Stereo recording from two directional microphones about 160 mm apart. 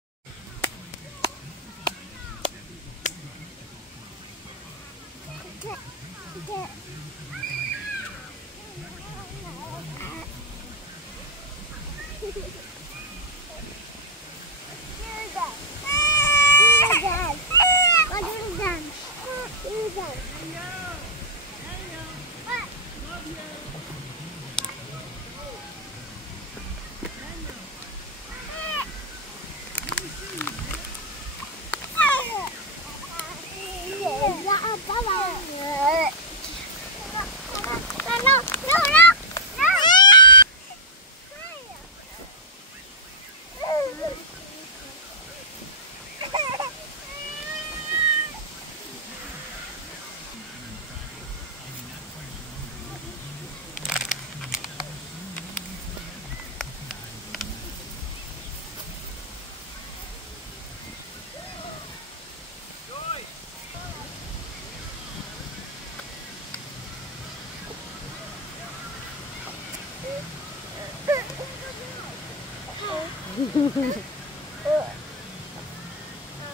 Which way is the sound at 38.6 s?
10° left (ahead or behind).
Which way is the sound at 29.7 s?
10° left (ahead or behind).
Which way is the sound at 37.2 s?
5° left (ahead or behind).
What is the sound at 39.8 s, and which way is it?
Cat, 25° left (ahead or behind).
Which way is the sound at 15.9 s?
20° left (ahead or behind).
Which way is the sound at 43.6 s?
25° left (ahead or behind).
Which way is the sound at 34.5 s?
30° left (ahead or behind).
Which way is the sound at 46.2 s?
30° right (ahead or behind).